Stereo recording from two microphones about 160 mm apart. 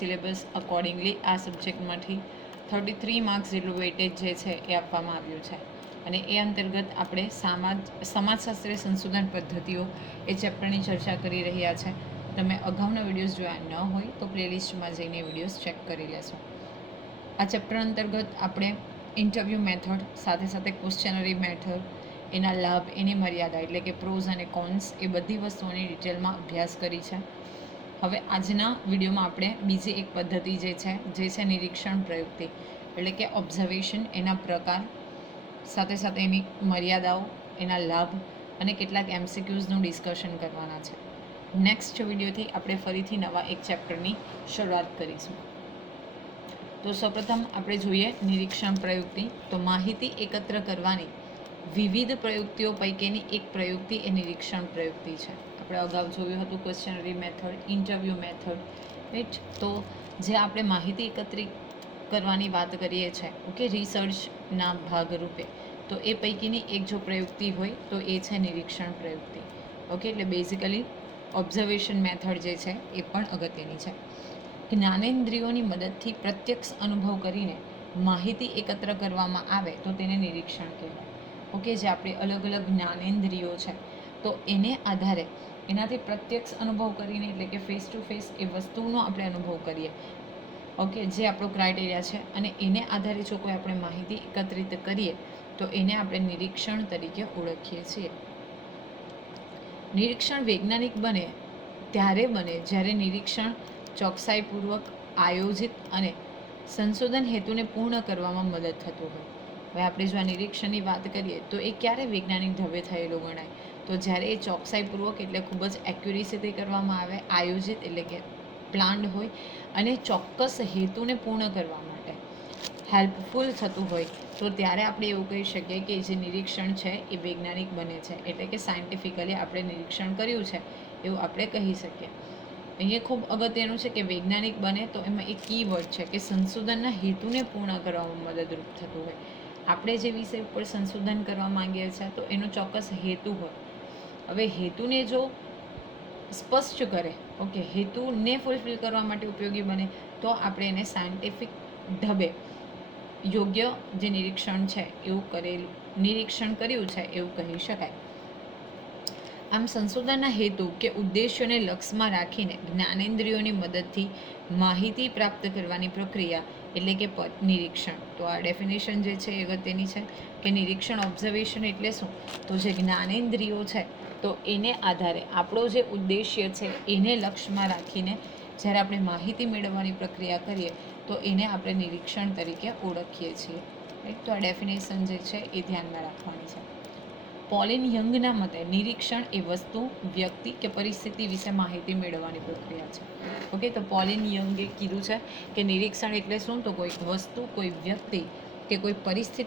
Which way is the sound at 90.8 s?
60° right (ahead or behind).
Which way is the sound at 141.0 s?
55° right (ahead or behind).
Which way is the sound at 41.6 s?
60° right (ahead or behind).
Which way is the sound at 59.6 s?
60° right (ahead or behind).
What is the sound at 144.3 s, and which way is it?
A woman's voice, 55° right (ahead or behind).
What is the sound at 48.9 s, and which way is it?
Speech, 60° right (ahead or behind).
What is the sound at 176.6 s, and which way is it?
A woman's voice, 55° right (ahead or behind).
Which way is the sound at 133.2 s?
60° right (ahead or behind).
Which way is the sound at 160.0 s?
60° right (ahead or behind).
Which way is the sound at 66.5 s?
60° right (ahead or behind).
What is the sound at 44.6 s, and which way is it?
Speech, 65° right (ahead or behind).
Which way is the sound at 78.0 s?
60° right (ahead or behind).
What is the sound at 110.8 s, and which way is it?
A woman's voice, 60° right (ahead or behind).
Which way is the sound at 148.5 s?
60° right (ahead or behind).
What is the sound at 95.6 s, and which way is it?
A woman's voice, 60° right (ahead or behind).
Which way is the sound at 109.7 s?
60° right (ahead or behind).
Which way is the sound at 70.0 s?
60° right (ahead or behind).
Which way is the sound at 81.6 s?
60° right (ahead or behind).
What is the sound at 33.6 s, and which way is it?
A woman's voice, 65° right (ahead or behind).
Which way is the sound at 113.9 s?
60° right (ahead or behind).